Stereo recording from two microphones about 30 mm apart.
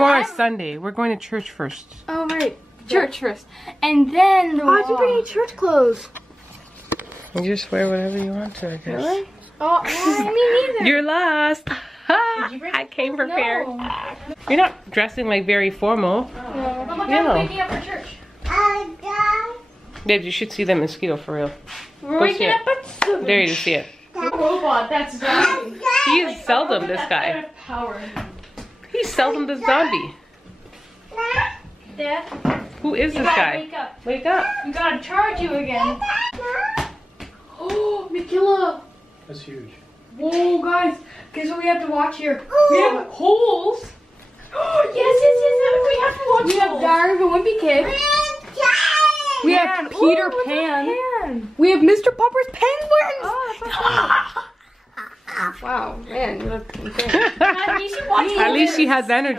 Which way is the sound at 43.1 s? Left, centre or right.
Centre.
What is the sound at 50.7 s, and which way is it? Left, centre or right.
Speech, centre.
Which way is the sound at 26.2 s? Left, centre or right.
Centre.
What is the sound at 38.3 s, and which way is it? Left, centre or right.
A woman's voice, centre.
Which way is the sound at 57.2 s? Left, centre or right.
Centre.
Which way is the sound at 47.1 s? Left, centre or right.
Centre.